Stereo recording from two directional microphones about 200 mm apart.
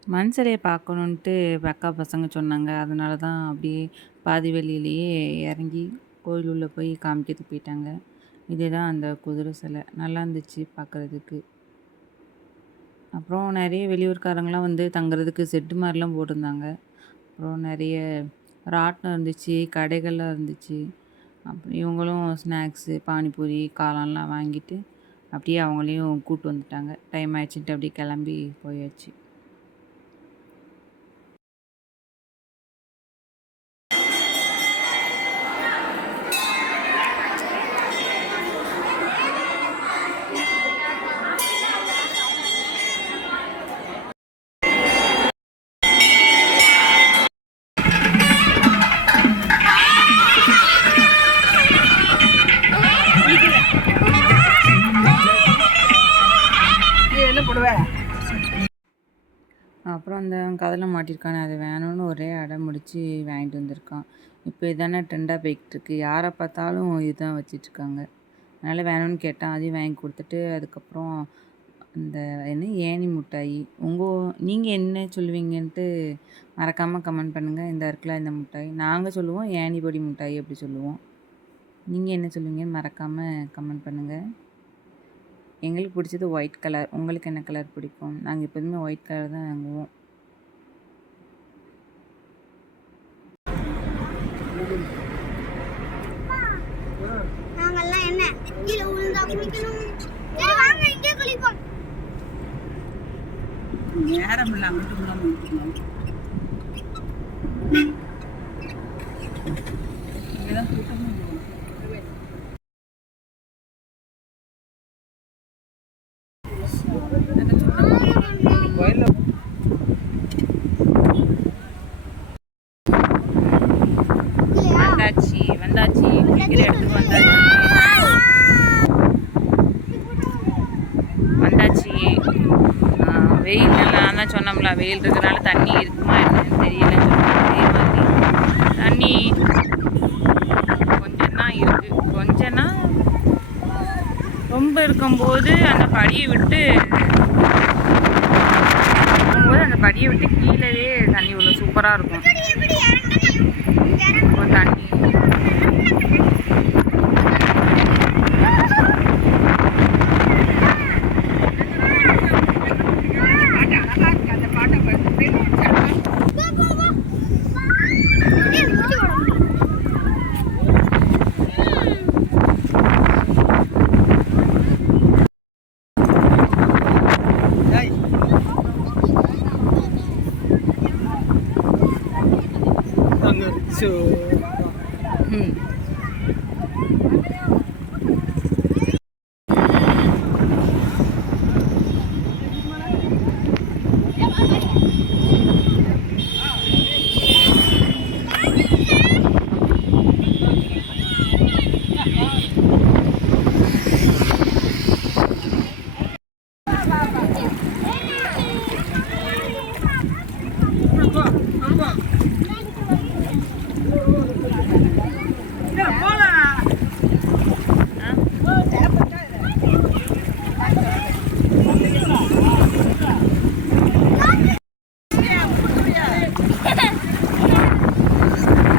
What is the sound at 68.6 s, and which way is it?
Speech, 25° right (ahead or behind).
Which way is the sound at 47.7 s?
40° right (ahead or behind).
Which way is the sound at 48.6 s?
25° right (ahead or behind).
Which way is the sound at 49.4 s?
5° right (ahead or behind).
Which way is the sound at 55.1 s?
30° left (ahead or behind).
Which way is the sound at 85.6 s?
20° right (ahead or behind).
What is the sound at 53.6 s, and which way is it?
Neigh, 30° left (ahead or behind).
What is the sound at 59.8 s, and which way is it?
Speech, 25° right (ahead or behind).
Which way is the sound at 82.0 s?
25° right (ahead or behind).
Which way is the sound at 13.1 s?
35° right (ahead or behind).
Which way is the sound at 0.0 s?
45° right (ahead or behind).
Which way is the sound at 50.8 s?
20° left (ahead or behind).